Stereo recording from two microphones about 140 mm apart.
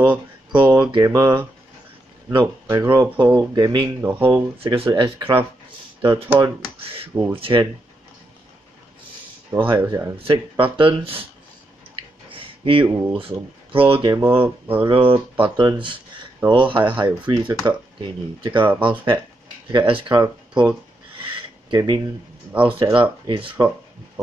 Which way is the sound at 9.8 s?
20° right (ahead or behind).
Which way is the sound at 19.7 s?
35° right (ahead or behind).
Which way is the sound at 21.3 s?
30° right (ahead or behind).